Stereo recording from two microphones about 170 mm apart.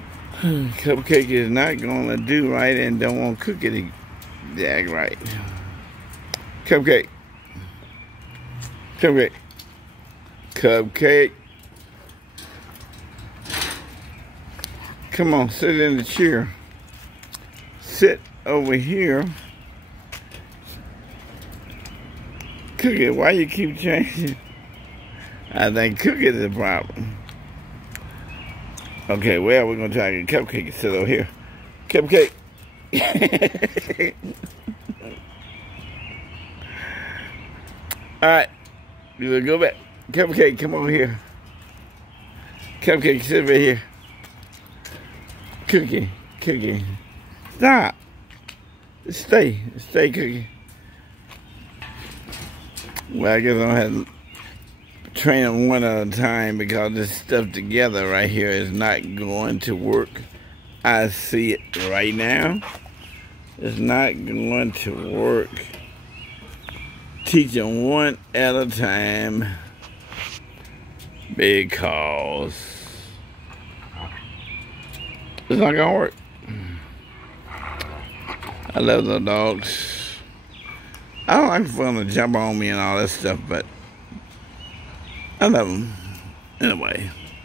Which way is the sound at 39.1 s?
25° right (ahead or behind).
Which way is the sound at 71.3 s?
5° right (ahead or behind).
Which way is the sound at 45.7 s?
30° right (ahead or behind).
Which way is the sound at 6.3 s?
25° right (ahead or behind).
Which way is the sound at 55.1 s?
30° right (ahead or behind).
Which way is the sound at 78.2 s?
10° left (ahead or behind).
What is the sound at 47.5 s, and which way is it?
Speech, 10° right (ahead or behind).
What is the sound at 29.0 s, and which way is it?
A man's voice, 10° right (ahead or behind).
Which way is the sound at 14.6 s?
25° right (ahead or behind).